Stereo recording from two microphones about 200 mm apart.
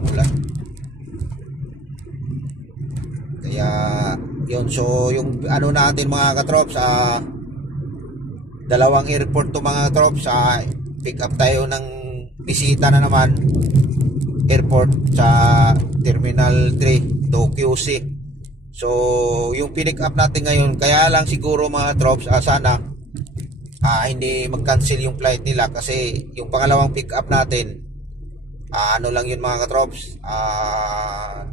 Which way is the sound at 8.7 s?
30° right (ahead or behind).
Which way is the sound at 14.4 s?
35° right (ahead or behind).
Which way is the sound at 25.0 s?
35° right (ahead or behind).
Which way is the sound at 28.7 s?
35° right (ahead or behind).